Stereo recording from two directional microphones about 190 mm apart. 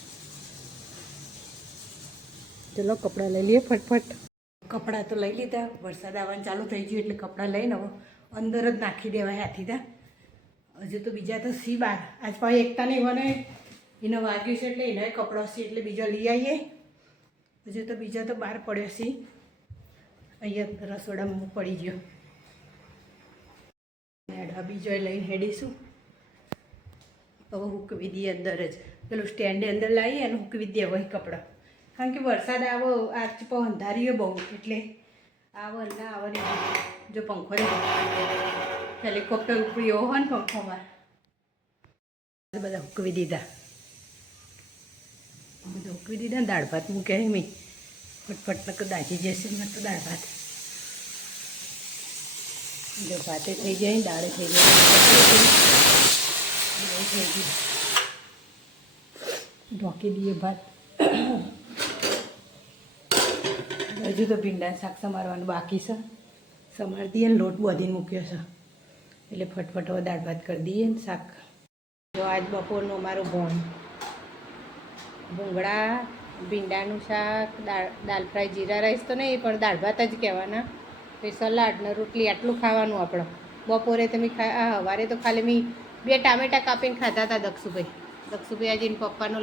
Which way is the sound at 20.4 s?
5° right (ahead or behind).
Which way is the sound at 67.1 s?
15° right (ahead or behind).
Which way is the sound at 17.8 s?
10° right (ahead or behind).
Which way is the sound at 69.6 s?
5° right (ahead or behind).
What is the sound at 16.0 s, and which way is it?
A woman's voice, 10° right (ahead or behind).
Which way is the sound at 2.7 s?
15° right (ahead or behind).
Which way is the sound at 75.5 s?
5° right (ahead or behind).